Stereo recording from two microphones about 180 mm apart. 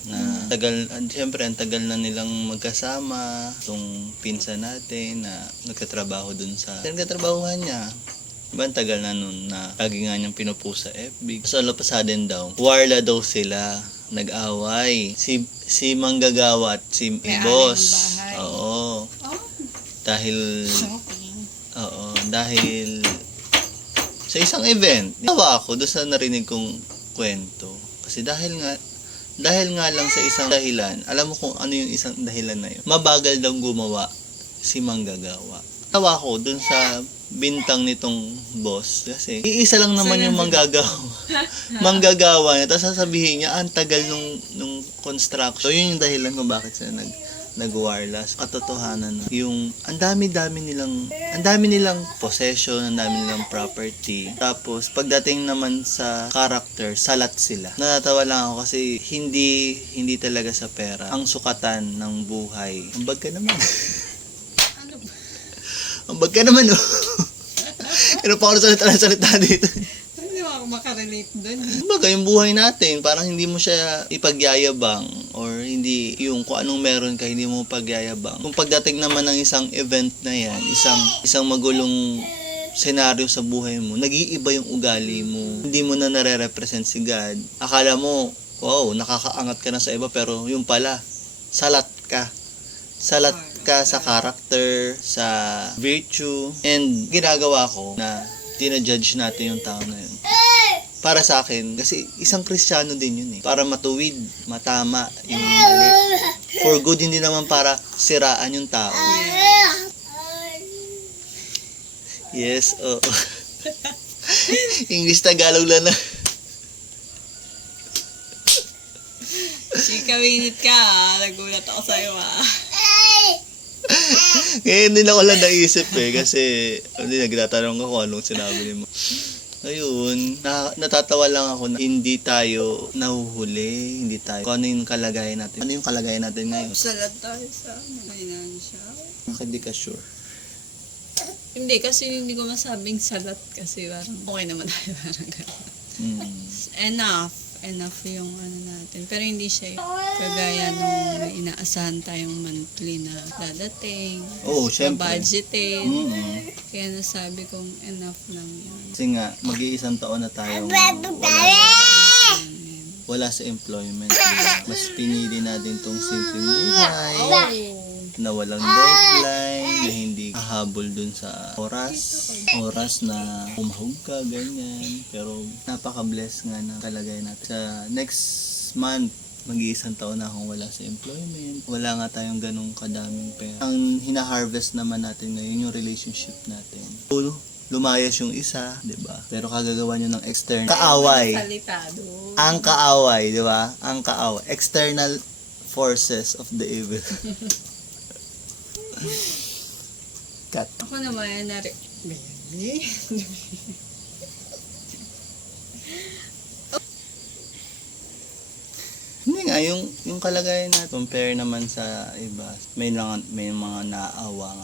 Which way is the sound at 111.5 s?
5° right (ahead or behind).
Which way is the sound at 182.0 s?
15° right (ahead or behind).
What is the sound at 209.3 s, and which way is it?
Speech, centre (ahead or behind).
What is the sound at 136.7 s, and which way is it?
Speech, 65° right (ahead or behind).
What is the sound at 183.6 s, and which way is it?
Speech, 20° left (ahead or behind).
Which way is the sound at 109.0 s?
70° right (ahead or behind).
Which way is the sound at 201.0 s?
60° right (ahead or behind).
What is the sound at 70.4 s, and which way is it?
Speech, 65° right (ahead or behind).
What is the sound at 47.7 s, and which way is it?
Speech, 15° right (ahead or behind).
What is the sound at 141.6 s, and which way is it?
A woman's voice, 65° right (ahead or behind).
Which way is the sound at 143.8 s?
65° right (ahead or behind).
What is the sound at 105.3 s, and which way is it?
Speech, 90° right.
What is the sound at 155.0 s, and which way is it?
Speech, 70° right (ahead or behind).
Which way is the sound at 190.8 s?
10° left (ahead or behind).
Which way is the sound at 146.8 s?
70° right (ahead or behind).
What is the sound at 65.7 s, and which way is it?
Speech, centre (ahead or behind).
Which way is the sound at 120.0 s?
60° right (ahead or behind).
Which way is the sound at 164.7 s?
25° left (ahead or behind).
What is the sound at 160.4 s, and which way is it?
Speech, centre (ahead or behind).